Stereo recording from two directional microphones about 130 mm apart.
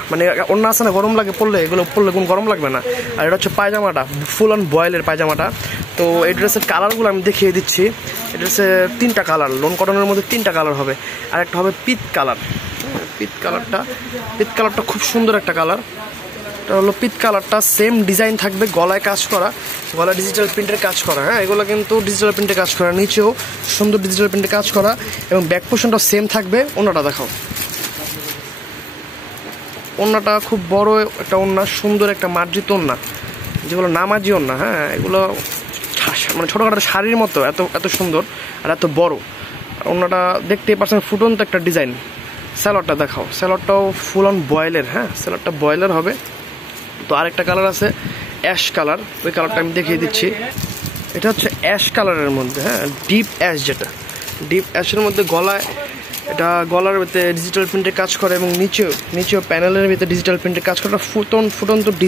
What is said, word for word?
মানে অন্য আছে না গরম লাগে পরলে, এগুলো পরলে কোনো গরম লাগবে না। আর এটা হচ্ছে পায়জামাটা, ফুল অন বয়েলের পায়জামাটা। তো এই ড্রেসের কালারগুলো আমি দেখিয়ে দিচ্ছি। এই ড্রেসের তিনটা কালার, লোন কটনের মধ্যে তিনটা কালার হবে। আর একটা হবে পিত কালার, পিত কালারটা পিত কালারটা খুব সুন্দর একটা কালার। এটা হলো পিত কালারটা, সেম ডিজাইন থাকবে, গলায় কাজ করা, গলায় ডিজিটাল প্রিন্টের কাজ করা। হ্যাঁ, এগুলো কিন্তু ডিজিটাল প্রিন্টের কাজ করা, নিচেও সুন্দর ডিজিটাল প্রিন্টের কাজ করা এবং ব্যাক পোর্শনটা সেম থাকবে। ওন্নাটা দেখাও, ওন্নাটা খুব বড় একটা ওন্না, সুন্দর একটা মার্জিত ওন্না, যেগুলো নামাজি ওন্না। হ্যাঁ, এগুলো মানে ছোটোখাটো শাড়ির মতো এত এত সুন্দর আর এত বড়। ওন্নাটা দেখতেই পাচ্ছেন ফুটন্ত একটা ডিজাইন। স্যালোয়ারটা দেখাও, স্যালোয়ারটাও ফুল অন বয়েলের। হ্যাঁ, স্যালোয়ারটা বয়েলের হবে। তো আরেকটা কালার আছে অ্যাশ কালার, ওই কালারটা আমি দেখিয়ে দিচ্ছি। এটা হচ্ছে অ্যাশ কালারের মধ্যে, হ্যাঁ ডিপ অ্যাশ, যেটা ডিপ অ্যাশের মধ্যে গলায় এটা গলার ভিতরে ডিজিটাল প্রিন্টের কাজ করে এবং নিচেও নিচেও প্যানেলের ভিতরে ডিজিটাল প্রিন্টের কাজ করে, ফুটন ফুটন্ত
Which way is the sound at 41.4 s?
5° left (ahead or behind).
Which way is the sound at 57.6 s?
Centre (ahead or behind).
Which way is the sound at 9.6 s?
5° left (ahead or behind).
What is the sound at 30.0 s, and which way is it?
Speech, centre (ahead or behind).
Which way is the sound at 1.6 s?
20° left (ahead or behind).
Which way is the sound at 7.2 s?
20° left (ahead or behind).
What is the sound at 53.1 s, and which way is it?
Speech, 5° left (ahead or behind).